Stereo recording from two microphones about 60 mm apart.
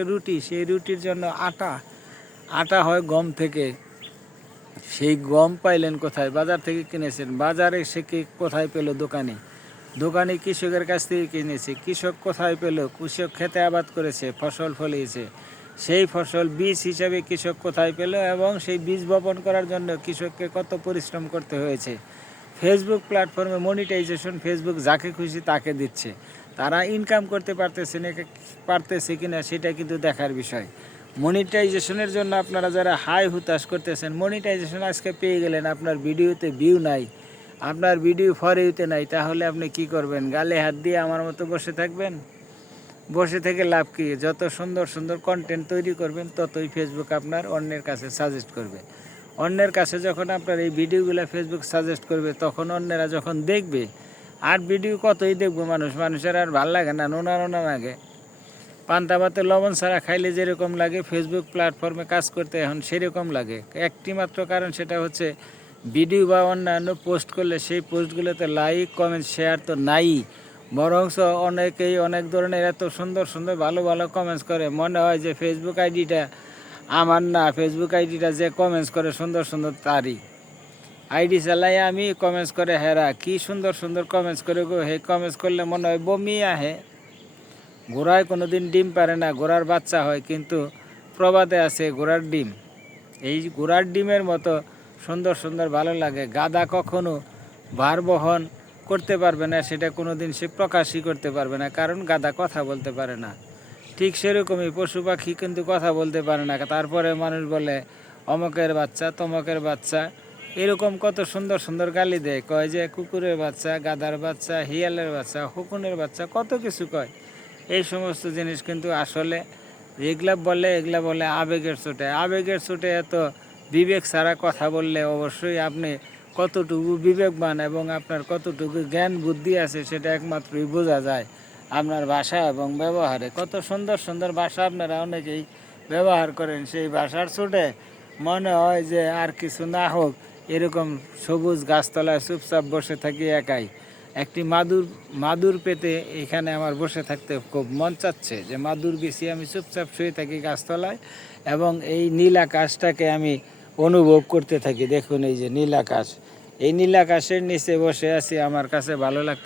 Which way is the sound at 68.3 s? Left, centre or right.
Right.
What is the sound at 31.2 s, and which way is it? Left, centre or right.
A man's voice, centre.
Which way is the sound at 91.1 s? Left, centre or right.
Centre.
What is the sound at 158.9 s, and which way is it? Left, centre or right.
Speech, centre.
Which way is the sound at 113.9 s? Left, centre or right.
Centre.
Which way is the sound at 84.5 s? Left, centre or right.
Centre.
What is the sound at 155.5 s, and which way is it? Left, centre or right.
Speech, centre.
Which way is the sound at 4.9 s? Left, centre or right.
Right.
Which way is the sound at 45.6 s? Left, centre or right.
Right.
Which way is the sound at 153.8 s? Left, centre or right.
Centre.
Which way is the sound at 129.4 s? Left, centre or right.
Right.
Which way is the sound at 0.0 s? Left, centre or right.
Right.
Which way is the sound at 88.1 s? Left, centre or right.
Right.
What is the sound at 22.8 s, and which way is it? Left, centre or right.
Speech, right.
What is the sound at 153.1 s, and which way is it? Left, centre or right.
Speech, centre.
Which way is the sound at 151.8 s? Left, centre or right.
Left.